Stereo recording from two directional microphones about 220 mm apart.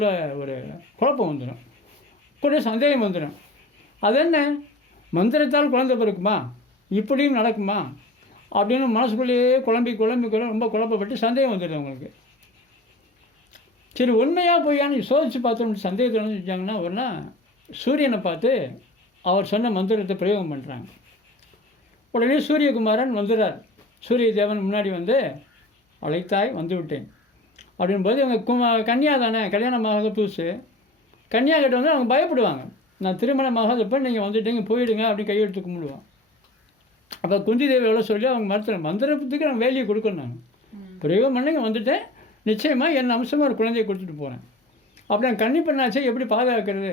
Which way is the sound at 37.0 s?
30° left (ahead or behind).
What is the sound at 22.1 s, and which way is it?
Speech, 30° left (ahead or behind).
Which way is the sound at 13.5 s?
35° left (ahead or behind).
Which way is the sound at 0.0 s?
30° left (ahead or behind).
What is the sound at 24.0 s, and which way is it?
Speech, 30° left (ahead or behind).